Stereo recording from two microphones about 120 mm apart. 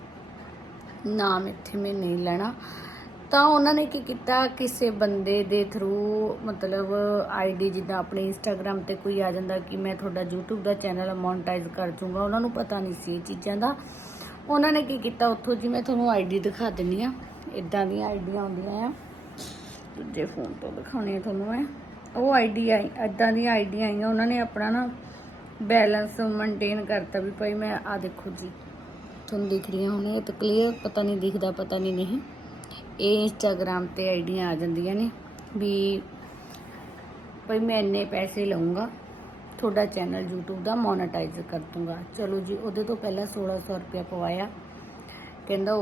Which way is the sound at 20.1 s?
15° left (ahead or behind).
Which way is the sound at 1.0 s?
25° left (ahead or behind).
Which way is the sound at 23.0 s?
15° left (ahead or behind).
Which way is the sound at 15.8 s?
Centre (ahead or behind).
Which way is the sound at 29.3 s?
35° left (ahead or behind).